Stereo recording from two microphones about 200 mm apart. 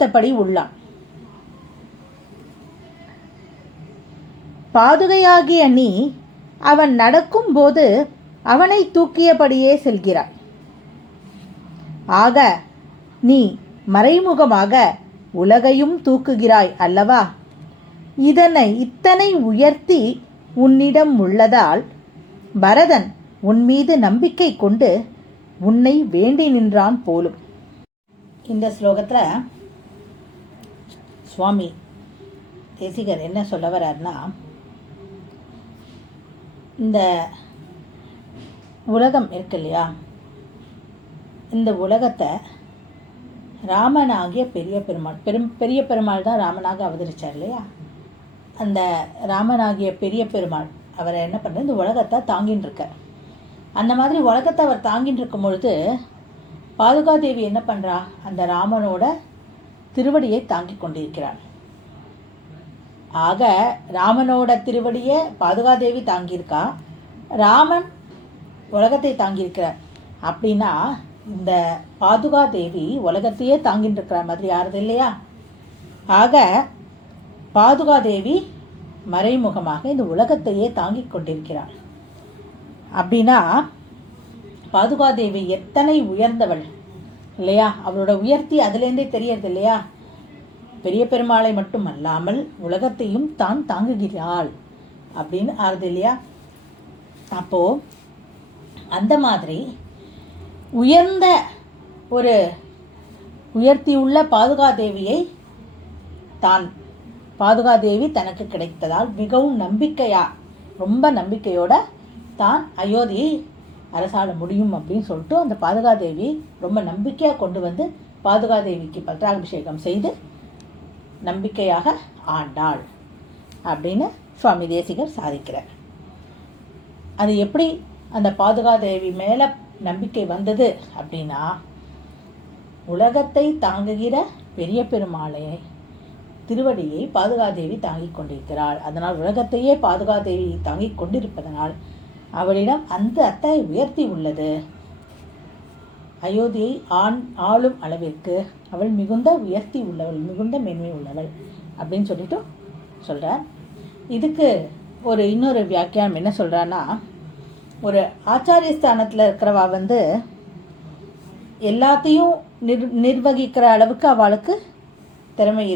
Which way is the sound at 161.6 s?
30° left (ahead or behind).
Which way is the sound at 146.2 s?
30° left (ahead or behind).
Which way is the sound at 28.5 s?
35° left (ahead or behind).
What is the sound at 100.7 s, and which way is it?
A woman's voice, 20° left (ahead or behind).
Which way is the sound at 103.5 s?
15° left (ahead or behind).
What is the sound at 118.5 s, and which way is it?
A woman's voice, 35° left (ahead or behind).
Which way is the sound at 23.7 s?
15° left (ahead or behind).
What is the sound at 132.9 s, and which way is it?
A woman's voice, 35° left (ahead or behind).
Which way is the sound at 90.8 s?
30° left (ahead or behind).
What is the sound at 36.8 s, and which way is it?
A woman's voice, 30° left (ahead or behind).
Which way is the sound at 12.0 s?
20° left (ahead or behind).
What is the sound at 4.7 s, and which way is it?
A woman's voice, 15° left (ahead or behind).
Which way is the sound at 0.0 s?
20° left (ahead or behind).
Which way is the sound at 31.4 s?
30° left (ahead or behind).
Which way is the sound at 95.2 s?
30° left (ahead or behind).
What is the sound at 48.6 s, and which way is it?
A woman's voice, 30° left (ahead or behind).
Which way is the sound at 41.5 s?
30° left (ahead or behind).